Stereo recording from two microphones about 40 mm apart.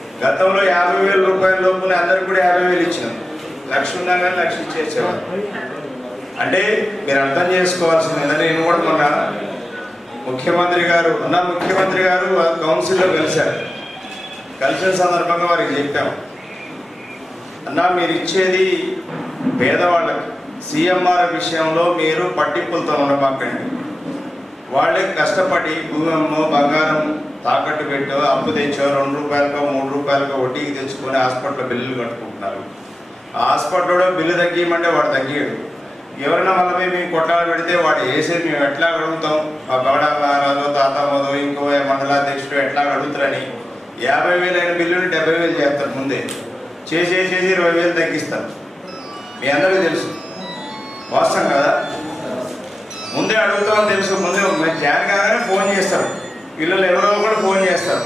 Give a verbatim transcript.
గతంలో యాభై వేల రూపాయల లోపునే అందరికి కూడా యాభై వేలు ఇచ్చినాం, లక్ష ఉన్నా కానీ లక్ష ఇచ్చేసారు. అంటే మీరు అర్థం చేసుకోవాల్సింది ఏంటంటే, నేను కూడా మొన్న ముఖ్యమంత్రి గారు ఉన్న ముఖ్యమంత్రి గారు కౌన్సిల్లో కలిశారు. కలిసిన సందర్భంగా వారికి చెప్పాము, అన్నా మీరు ఇచ్చేది పేదవాళ్ళకి, సీఎంఆర్ విషయంలో మీరు పట్టింపులతో ఉండమాకండి. వాళ్ళే కష్టపడి భూమి అమ్మో బంగారం తాకట్టు పెట్టో అప్పు తెచ్చో రెండు రూపాయలకో మూడు రూపాయలకో వడ్డీకి తెచ్చుకొని హాస్పిటల్లో బిల్లులు కట్టుకుంటున్నారు. ఆ హాస్పిటల్లో బిల్లు తగ్గియమంటే వాడు తగ్గియడు. ఎవరైనా వాళ్ళపై మేము కొట్లాడ పెడితే వాడు వేసేది మేము ఎట్లా అడుగుతాం, ఆ బగడాలో తాతమ్మదో ఇంకో మండలాధ్యక్షుడు ఎట్లా అడుగుతారని యాభై వేలు అయిన బిల్లుని డెబ్బై వేలు చేస్తారు. ముందే చేసి చేసి ఇరవై వేలు తగ్గిస్తారు. మీ అందరికీ తెలుసు, వాస్తవం కదా. ముందే అడుగుతామని తెలుసు. ముందే జాయిన్ కాగానే ఫోన్ చేస్తారు, పిల్లలు ఎవరో కూడా ఫోన్ చేస్తారు.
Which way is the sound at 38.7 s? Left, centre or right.
Centre.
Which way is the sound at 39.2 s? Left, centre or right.
Centre.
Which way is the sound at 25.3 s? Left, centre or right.
Centre.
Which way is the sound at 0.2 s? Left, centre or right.
Centre.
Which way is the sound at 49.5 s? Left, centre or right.
Centre.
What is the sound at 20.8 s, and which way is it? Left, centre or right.
A man's voice, centre.